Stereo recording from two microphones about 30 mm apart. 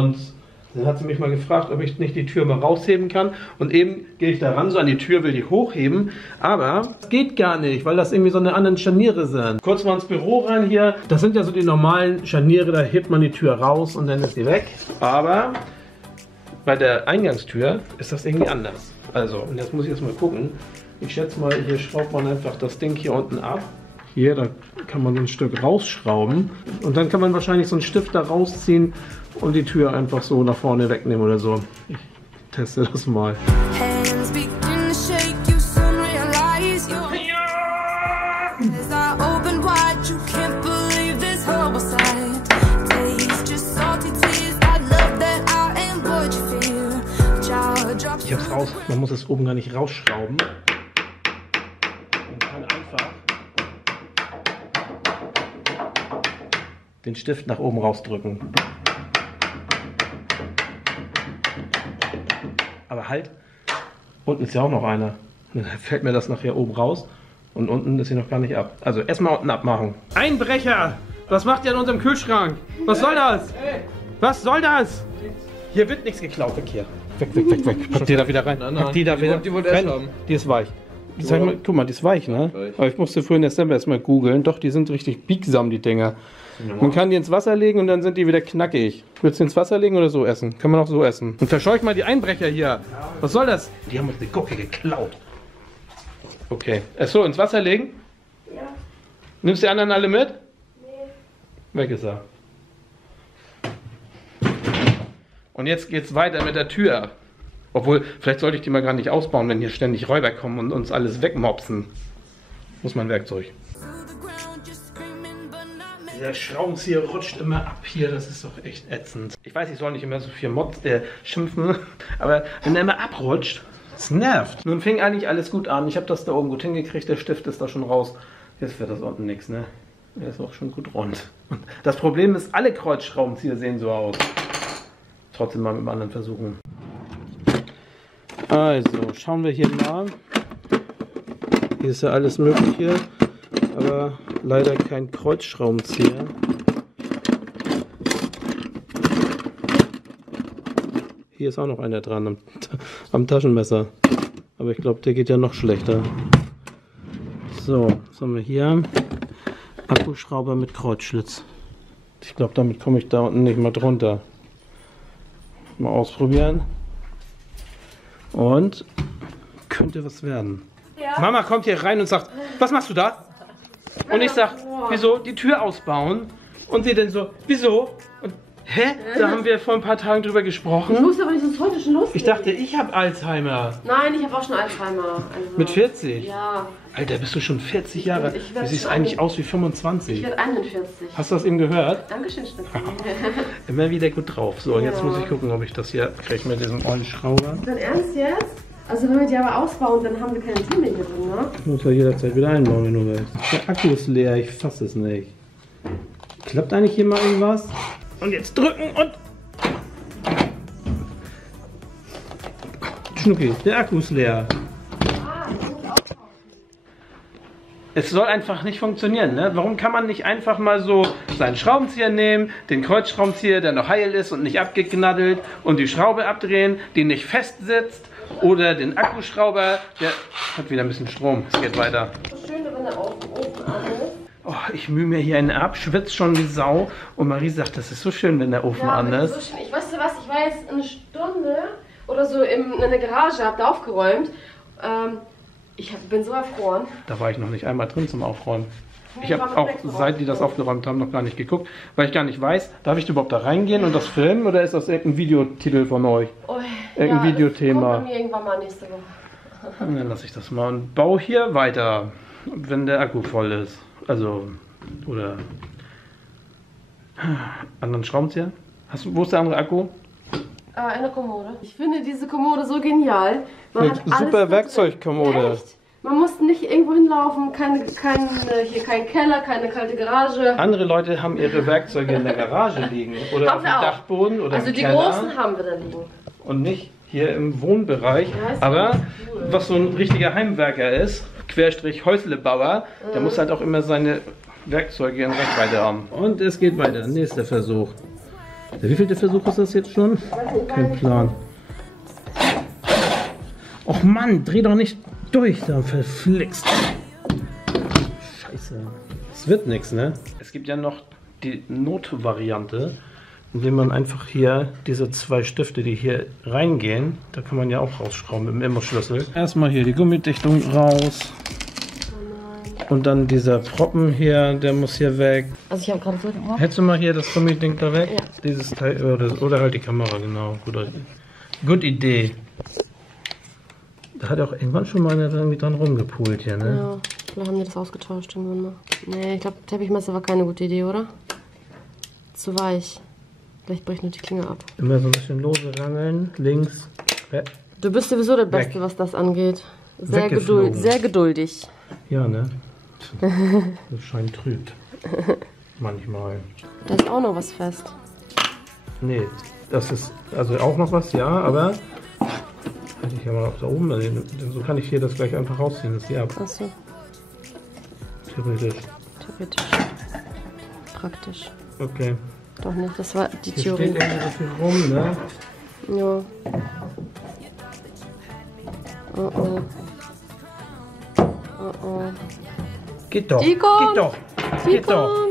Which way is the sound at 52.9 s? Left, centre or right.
Centre.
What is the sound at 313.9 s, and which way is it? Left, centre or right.
Speech, left.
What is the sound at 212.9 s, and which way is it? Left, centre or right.
Music, centre.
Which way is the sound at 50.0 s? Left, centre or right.
Centre.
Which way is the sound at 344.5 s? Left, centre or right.
Left.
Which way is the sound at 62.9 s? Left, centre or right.
Left.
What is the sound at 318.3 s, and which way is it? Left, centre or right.
Speech, left.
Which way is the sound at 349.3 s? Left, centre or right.
Right.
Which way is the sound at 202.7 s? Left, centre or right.
Centre.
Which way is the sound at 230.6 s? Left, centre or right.
Centre.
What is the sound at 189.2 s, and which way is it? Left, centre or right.
Speech, right.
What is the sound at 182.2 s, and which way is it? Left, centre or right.
Speech, right.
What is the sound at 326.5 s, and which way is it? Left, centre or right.
Speech, left.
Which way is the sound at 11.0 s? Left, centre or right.
Centre.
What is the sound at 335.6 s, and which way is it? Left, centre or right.
Speech, left.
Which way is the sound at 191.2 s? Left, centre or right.
Right.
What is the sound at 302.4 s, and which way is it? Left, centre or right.
Tools, centre.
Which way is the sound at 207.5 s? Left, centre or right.
Left.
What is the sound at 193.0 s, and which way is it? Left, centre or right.
Speech, left.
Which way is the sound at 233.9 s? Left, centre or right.
Left.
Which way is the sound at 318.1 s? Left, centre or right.
Left.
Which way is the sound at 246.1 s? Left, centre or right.
Left.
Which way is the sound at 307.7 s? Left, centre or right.
Left.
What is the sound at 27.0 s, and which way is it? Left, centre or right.
Speech, left.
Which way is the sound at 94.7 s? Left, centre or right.
Left.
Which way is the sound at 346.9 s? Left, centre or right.
Left.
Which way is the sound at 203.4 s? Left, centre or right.
Left.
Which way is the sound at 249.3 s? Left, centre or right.
Centre.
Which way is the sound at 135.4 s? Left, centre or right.
Centre.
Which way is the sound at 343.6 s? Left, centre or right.
Right.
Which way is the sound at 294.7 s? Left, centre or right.
Centre.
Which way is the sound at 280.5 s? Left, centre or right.
Centre.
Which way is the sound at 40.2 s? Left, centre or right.
Centre.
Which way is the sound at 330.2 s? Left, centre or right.
Centre.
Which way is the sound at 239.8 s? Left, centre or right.
Centre.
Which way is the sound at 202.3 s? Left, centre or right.
Left.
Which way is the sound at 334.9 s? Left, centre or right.
Centre.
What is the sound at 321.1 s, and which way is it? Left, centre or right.
Typewriter, centre.